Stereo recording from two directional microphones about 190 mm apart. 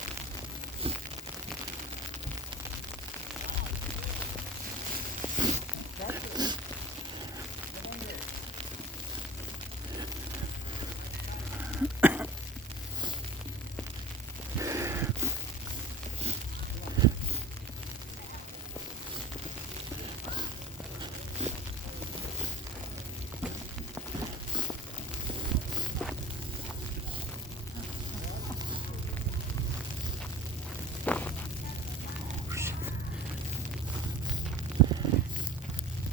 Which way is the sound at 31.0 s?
5° left (ahead or behind).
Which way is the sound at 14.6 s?
15° right (ahead or behind).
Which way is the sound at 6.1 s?
20° right (ahead or behind).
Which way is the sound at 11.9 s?
10° right (ahead or behind).